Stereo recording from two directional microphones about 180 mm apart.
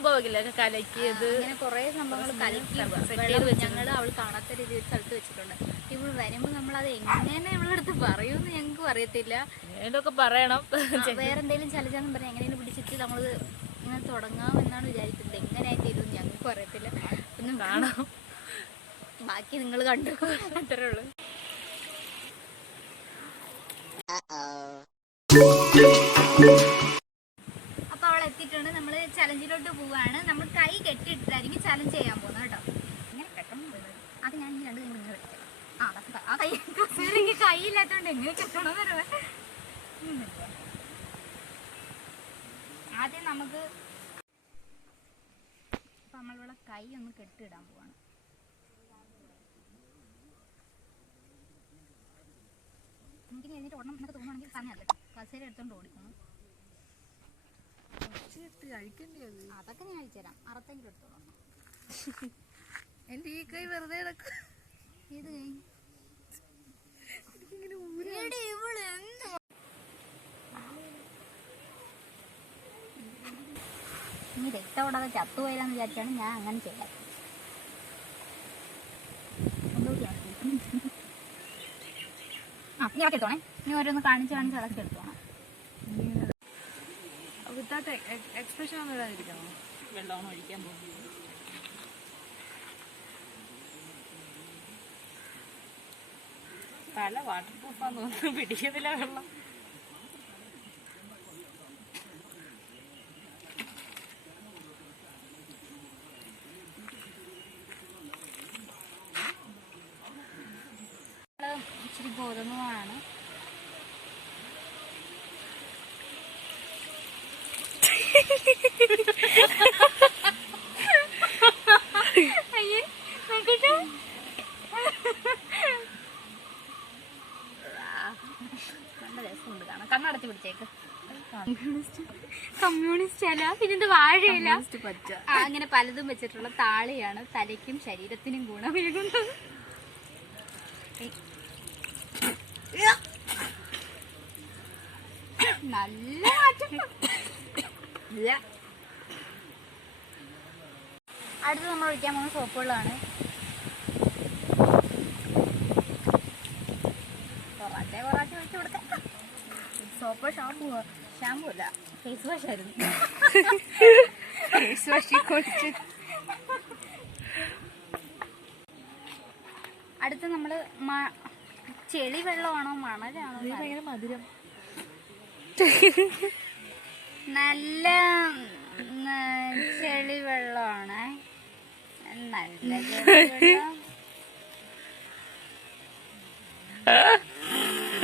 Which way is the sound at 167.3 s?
15° left (ahead or behind).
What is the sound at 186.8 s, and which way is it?
Livestock, 15° left (ahead or behind).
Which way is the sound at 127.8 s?
Centre (ahead or behind).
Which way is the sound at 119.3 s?
15° left (ahead or behind).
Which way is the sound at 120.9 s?
Centre (ahead or behind).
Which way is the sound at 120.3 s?
Centre (ahead or behind).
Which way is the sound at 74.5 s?
15° right (ahead or behind).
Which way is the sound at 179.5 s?
15° left (ahead or behind).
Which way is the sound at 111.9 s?
Centre (ahead or behind).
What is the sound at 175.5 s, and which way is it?
Speech, 15° left (ahead or behind).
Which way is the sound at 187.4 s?
Centre (ahead or behind).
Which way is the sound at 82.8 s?
15° right (ahead or behind).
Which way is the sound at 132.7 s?
Centre (ahead or behind).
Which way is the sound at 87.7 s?
15° left (ahead or behind).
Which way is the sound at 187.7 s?
20° right (ahead or behind).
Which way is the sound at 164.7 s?
Centre (ahead or behind).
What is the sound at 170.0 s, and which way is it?
A woman's voice, centre (ahead or behind).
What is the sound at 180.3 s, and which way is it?
A woman's voice, centre (ahead or behind).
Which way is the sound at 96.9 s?
Centre (ahead or behind).